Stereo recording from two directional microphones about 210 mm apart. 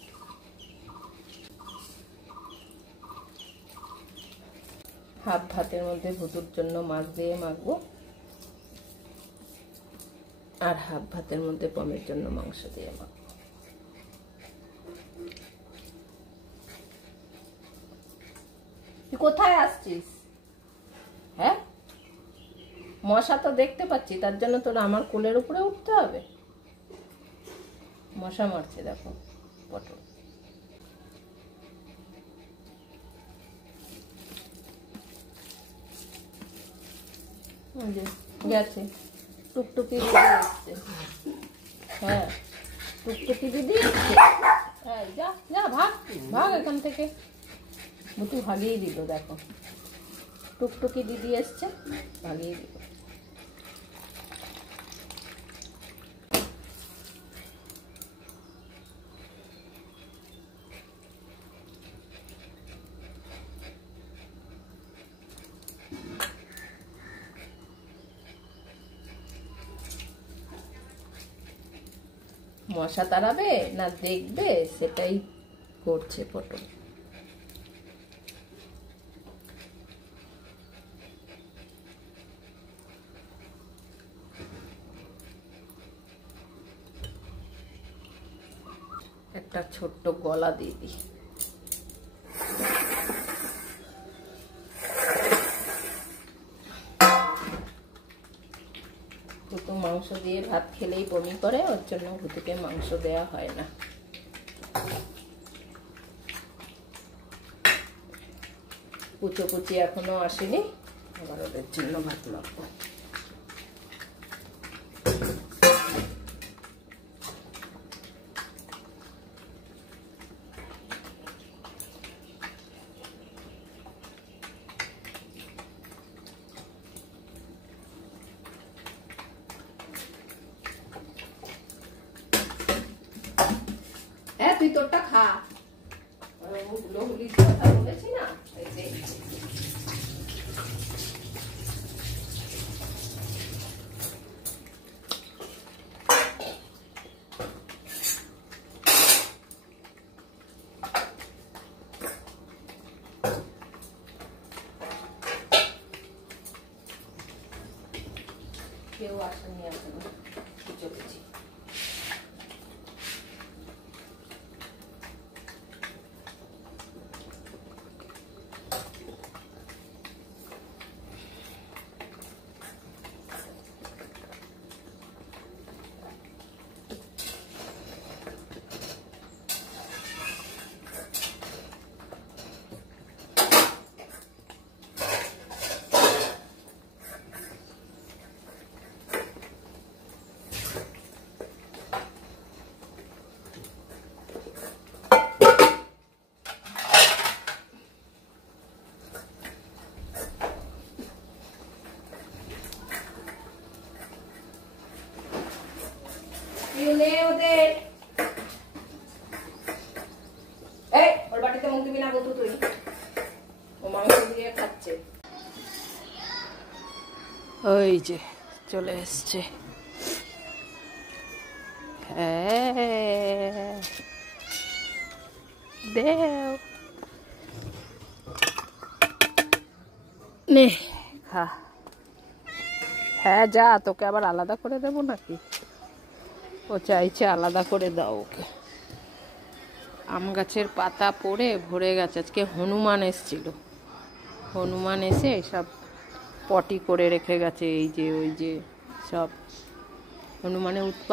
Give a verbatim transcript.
Half ভাতের মধ্যে ভুতুর জন্য মাছ দিয়ে মাখবো, আর হাফ ভাতের মধ্যে পমের জন্য মাংস দিয়ে মাখবো। কোথায় আসছিস? হ্যাঁ, মশা তো দেখতে পাচ্ছি, তার জন্য তোর আমার কোলের উপরে উঠতে হবে? মশা মারছে দেখো পটল। গেছে টুকটুকি দিদি এসছে। হ্যাঁ, টুকটুকি দিদি এসছে। হ্যাঁ, যা যা ভাগ ভাগ এখান থেকে। বুতু ভাগিয়ে দিল, দেখো টুকটুকি দিদি এসছে, ভাগিয়ে দিল। মশা তাড়াবে না দেখবে সেটাই করছে পটল। একটা ছোট্ট গলা দিয়ে দিই। ভুতু মাংস দিয়ে ভাত খেলেই বমি করে, ওর জন্য ভুতুকে মাংস দেয়া হয় না। কুচো কুচি এখনো আসেনি, আবার ওদের জন্য ভাত মাখবো। তুই তোরটা খা, কথা বলেছি না। কেউ আসেনি এখনো, চলেছি। ওর বাটিতে মুখ দিবি না বলতো তুই, ও মাংস দিয়ে খাচ্ছে। ওই যে চলে এসছে। হ্যাঁ, দেও নে খা। হ্যাঁ যা, তোকে আবার আলাদা করে দেবো নাকি? ও চাইছে আলাদা করে দাও ওকে। আম গাছের পাতা পড়ে ভরে গেছে। আজকে হনুমান এসেছিল, হনুমান এসে সব পটি করে রেখে গেছে। এই যে ওই যে সব হনুমানের উৎপাত।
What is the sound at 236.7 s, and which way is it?
Speech, 20° left (ahead or behind).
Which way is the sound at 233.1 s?
10° left (ahead or behind).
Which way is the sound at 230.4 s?
30° left (ahead or behind).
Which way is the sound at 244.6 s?
Centre (ahead or behind).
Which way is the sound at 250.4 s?
5° left (ahead or behind).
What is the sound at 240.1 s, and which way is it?
A woman's voice, 5° left (ahead or behind).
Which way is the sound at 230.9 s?
10° left (ahead or behind).